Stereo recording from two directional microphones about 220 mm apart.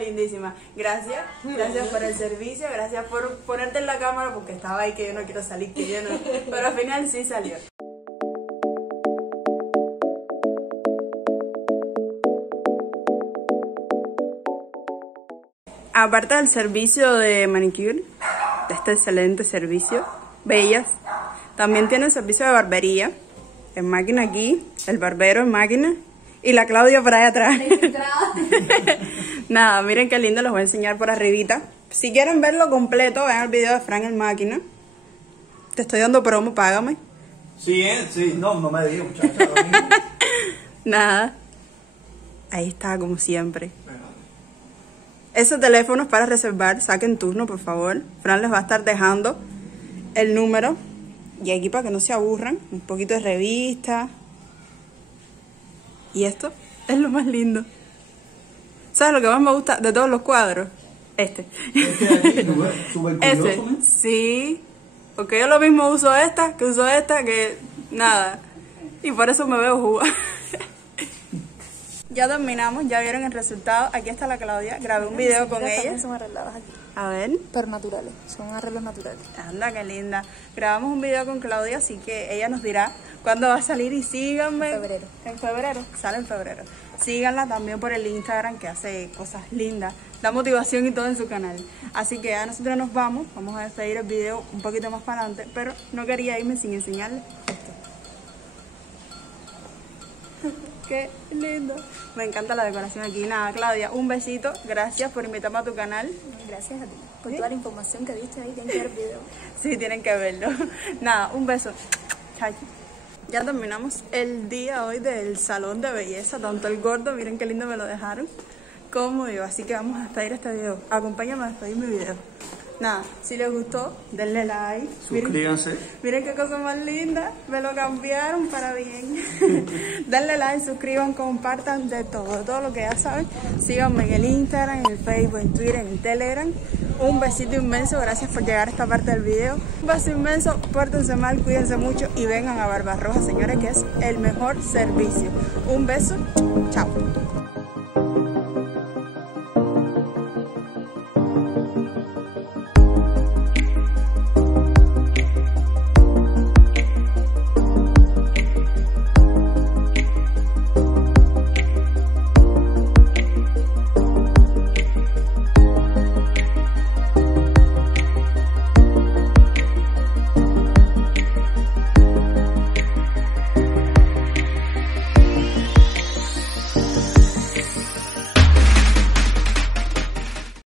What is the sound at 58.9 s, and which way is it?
A woman's voice, 5° left (ahead or behind).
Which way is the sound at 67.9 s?
5° left (ahead or behind).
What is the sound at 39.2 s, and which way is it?
Speech, centre (ahead or behind).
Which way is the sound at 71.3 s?
30° left (ahead or behind).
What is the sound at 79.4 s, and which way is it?
Speech, 5° right (ahead or behind).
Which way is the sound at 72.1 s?
Centre (ahead or behind).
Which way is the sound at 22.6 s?
5° left (ahead or behind).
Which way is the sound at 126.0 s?
10° right (ahead or behind).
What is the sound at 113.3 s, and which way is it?
A woman's voice, centre (ahead or behind).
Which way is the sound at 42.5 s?
5° left (ahead or behind).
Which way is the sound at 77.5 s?
20° left (ahead or behind).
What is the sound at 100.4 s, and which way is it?
Speech, 15° right (ahead or behind).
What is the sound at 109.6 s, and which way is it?
Speech, 5° right (ahead or behind).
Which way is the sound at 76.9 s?
5° right (ahead or behind).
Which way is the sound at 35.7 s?
Centre (ahead or behind).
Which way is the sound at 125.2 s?
20° left (ahead or behind).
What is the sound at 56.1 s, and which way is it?
A woman's voice, centre (ahead or behind).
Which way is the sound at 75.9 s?
10° left (ahead or behind).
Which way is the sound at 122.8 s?
15° right (ahead or behind).